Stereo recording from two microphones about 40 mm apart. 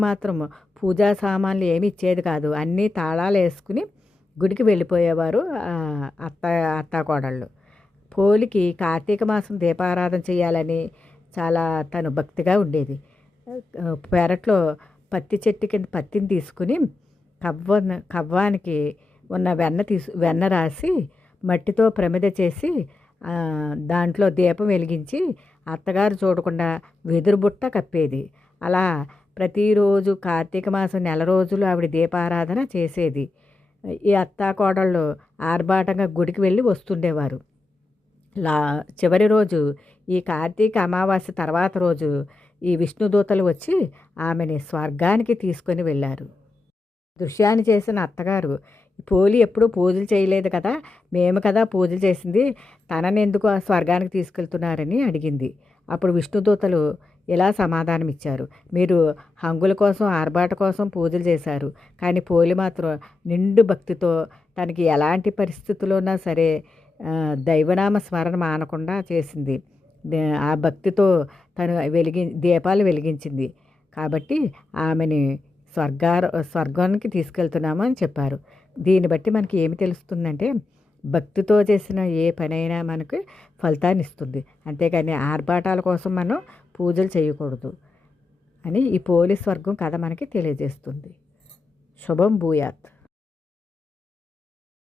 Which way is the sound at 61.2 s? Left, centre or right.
Centre.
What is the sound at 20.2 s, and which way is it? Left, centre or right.
Speech, left.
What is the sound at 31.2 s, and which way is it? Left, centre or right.
Speech, centre.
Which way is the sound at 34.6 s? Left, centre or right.
Left.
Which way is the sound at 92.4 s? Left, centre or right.
Left.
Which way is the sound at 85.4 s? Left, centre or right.
Left.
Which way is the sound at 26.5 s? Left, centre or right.
Left.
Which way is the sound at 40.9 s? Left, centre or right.
Left.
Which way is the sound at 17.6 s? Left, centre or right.
Left.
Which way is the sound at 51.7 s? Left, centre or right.
Centre.